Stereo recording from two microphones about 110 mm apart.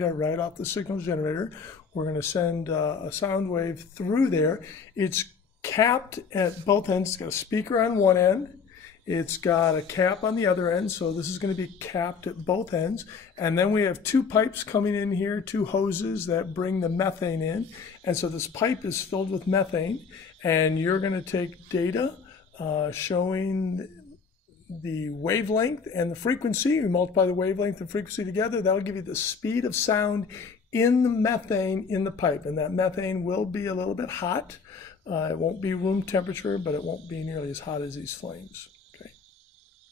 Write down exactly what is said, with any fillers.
right off the signal generator. We're going to send uh, a sound wave through there. It's capped at both ends. It's got a speaker on one end. It's got a cap on the other end, so this is going to be capped at both ends. And then we have two pipes coming in here, two hoses that bring the methane in. And so this pipe is filled with methane, and you're going to take data uh, showing the wavelength and the frequency. You multiply the wavelength and frequency together. That'll give you the speed of sound in the methane in the pipe. And that methane will be a little bit hot. Uh, it won't be room temperature, but it won't be nearly as hot as these flames.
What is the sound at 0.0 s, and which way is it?
Speech, 25° left (ahead or behind).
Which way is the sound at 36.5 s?
40° left (ahead or behind).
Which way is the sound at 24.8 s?
30° left (ahead or behind).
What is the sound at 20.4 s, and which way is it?
Speech, 30° left (ahead or behind).